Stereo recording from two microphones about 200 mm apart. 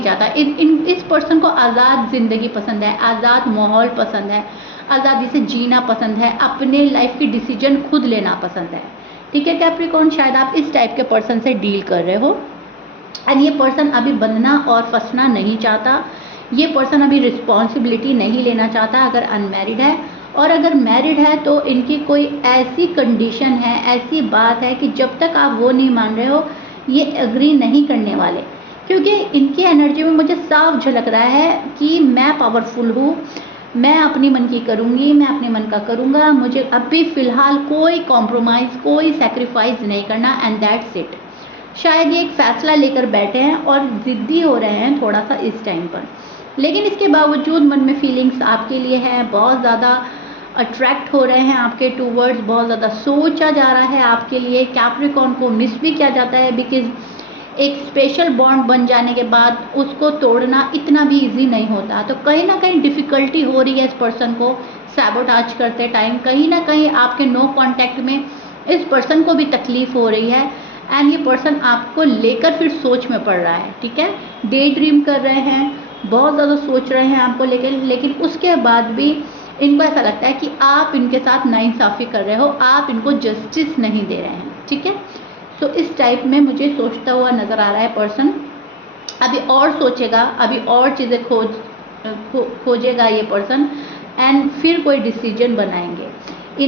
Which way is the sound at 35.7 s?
55° right (ahead or behind).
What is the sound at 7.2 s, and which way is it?
A woman's voice, 90° right.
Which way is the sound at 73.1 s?
65° right (ahead or behind).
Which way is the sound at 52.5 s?
90° right.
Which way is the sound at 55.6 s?
20° right (ahead or behind).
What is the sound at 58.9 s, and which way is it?
A woman's voice, 90° right.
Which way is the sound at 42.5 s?
50° right (ahead or behind).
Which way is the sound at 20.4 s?
50° right (ahead or behind).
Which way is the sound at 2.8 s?
90° right.